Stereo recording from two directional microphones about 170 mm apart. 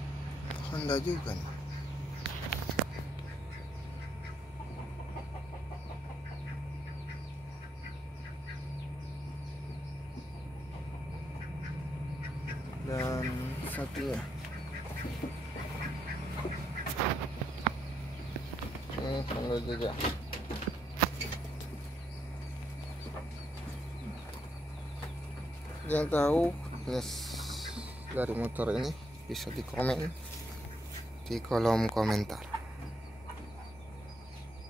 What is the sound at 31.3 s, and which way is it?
Speech, centre (ahead or behind).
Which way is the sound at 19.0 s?
30° left (ahead or behind).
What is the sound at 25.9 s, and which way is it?
Bird, 5° left (ahead or behind).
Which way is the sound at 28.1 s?
10° right (ahead or behind).